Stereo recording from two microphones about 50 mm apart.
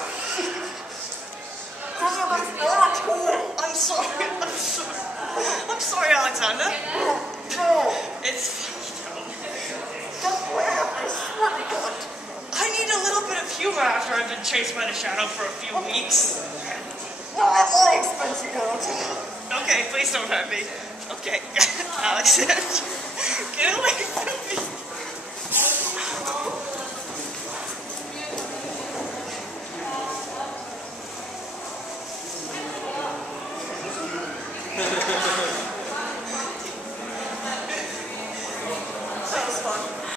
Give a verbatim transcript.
I'm sorry, I'm sorry. I'm sorry, Alexander. No. It's funny. Don't laugh, I swear to God. I need a little bit of humor after I've been chased by the shadow for a few weeks. No, I'm only expensive, don't. Okay, please don't hurt me. Okay, Alexander, get away from me. That was fun.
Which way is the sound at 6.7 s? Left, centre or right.
Centre.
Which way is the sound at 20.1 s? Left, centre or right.
Centre.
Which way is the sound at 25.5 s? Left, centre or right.
Right.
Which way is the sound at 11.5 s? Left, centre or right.
Centre.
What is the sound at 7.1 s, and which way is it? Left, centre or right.
Speech, centre.